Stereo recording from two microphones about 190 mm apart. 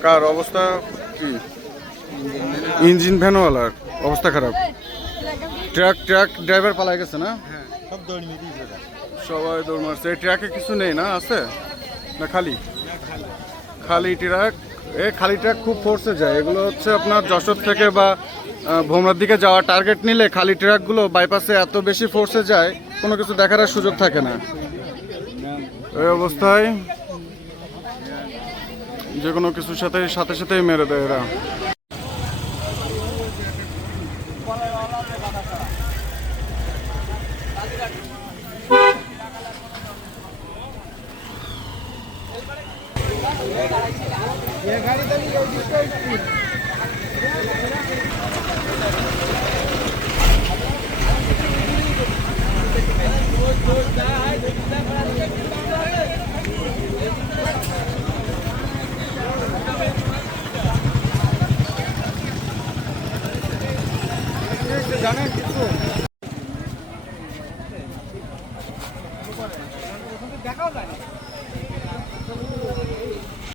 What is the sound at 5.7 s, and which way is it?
Speech, 5° right (ahead or behind).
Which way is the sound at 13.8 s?
Centre (ahead or behind).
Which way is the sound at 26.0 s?
15° left (ahead or behind).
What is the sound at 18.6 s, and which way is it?
Speech, 5° left (ahead or behind).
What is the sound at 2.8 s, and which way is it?
Speech, 15° left (ahead or behind).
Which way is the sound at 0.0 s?
Centre (ahead or behind).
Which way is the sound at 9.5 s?
Centre (ahead or behind).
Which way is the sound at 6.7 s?
25° left (ahead or behind).